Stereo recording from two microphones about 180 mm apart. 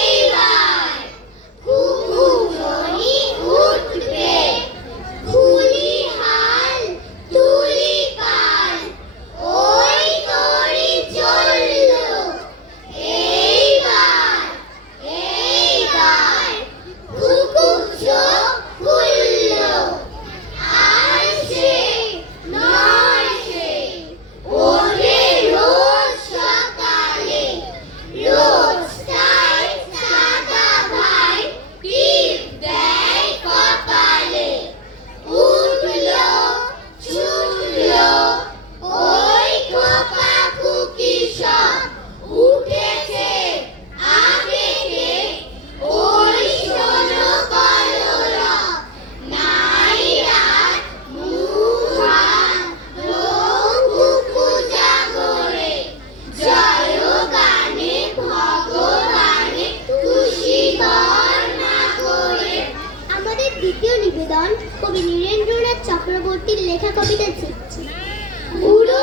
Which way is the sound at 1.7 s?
40° left (ahead or behind).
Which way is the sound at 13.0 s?
40° left (ahead or behind).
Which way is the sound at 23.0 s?
40° left (ahead or behind).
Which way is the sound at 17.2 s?
40° left (ahead or behind).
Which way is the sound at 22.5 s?
40° left (ahead or behind).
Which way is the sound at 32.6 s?
40° left (ahead or behind).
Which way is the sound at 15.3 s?
40° left (ahead or behind).